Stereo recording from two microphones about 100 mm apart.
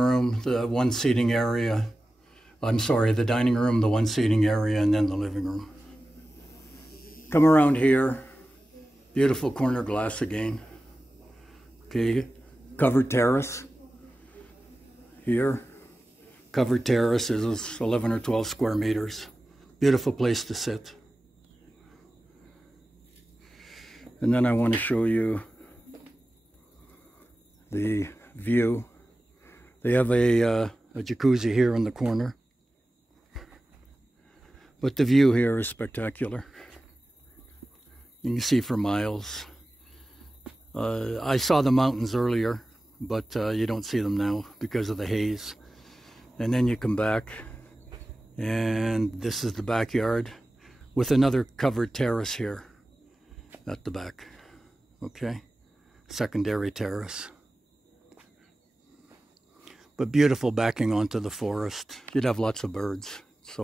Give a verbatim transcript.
room, the one seating area. I'm sorry, the dining room, the one seating area, and then the living room. Come around here. Beautiful corner glass again. Okay, covered terrace. Here, covered terrace is eleven or twelve square meters. Beautiful place to sit. And then I want to show you the view. They have a, uh, a jacuzzi here in the corner. But the view here is spectacular. You can see for miles. Uh, I saw the mountains earlier, but uh, you don't see them now because of the haze. And then you come back, and this is the backyard with another covered terrace here at the back. Okay, secondary terrace. But beautiful backing onto the forest. You'd have lots of birds.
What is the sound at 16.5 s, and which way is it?
Speech, centre (ahead or behind).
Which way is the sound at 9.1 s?
5° left (ahead or behind).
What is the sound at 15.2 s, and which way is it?
Speech, 20° left (ahead or behind).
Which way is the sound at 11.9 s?
5° left (ahead or behind).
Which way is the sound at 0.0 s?
5° left (ahead or behind).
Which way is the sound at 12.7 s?
20° left (ahead or behind).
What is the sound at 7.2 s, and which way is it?
Speech, 25° left (ahead or behind).